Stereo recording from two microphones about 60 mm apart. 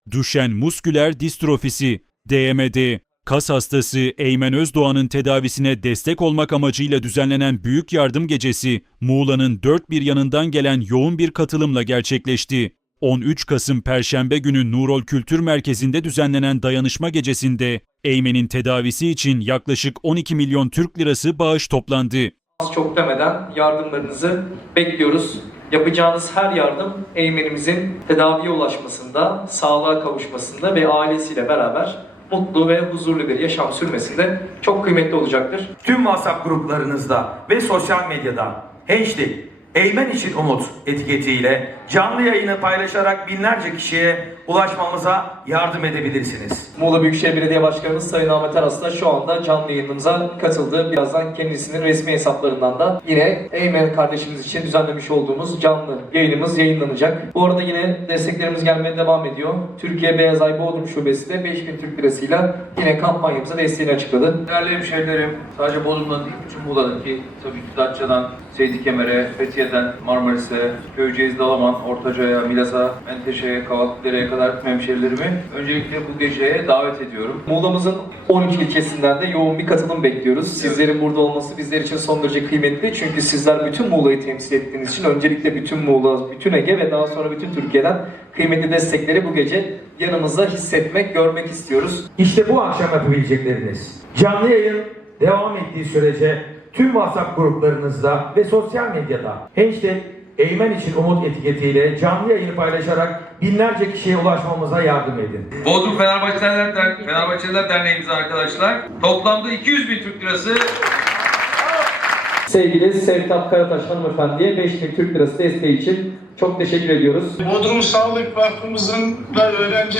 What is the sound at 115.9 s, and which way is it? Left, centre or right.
A man's voice, left.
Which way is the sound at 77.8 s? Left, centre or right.
Right.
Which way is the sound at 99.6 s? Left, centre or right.
Right.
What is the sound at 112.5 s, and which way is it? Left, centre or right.
A man's voice, left.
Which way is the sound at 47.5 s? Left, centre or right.
Right.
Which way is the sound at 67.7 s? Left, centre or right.
Right.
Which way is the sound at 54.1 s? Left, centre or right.
Left.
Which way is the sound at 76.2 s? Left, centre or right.
Right.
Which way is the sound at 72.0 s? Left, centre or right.
Right.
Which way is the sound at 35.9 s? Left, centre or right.
Right.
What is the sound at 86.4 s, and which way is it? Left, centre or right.
A man's voice, right.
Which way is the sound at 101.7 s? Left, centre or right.
Right.